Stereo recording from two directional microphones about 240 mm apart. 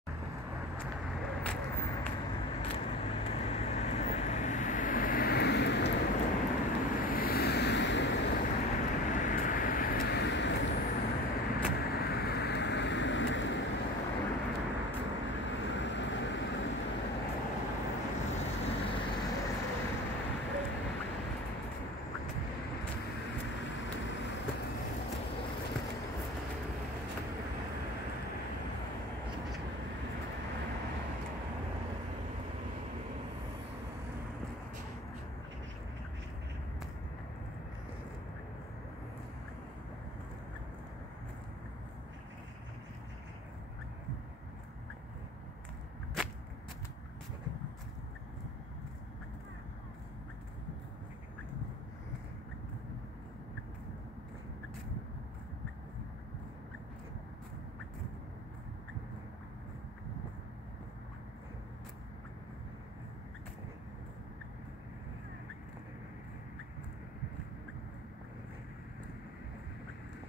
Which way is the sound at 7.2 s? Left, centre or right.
Left.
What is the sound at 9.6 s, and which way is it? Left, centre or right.
Vehicle, left.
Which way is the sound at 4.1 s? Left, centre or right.
Left.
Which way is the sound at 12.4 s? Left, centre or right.
Left.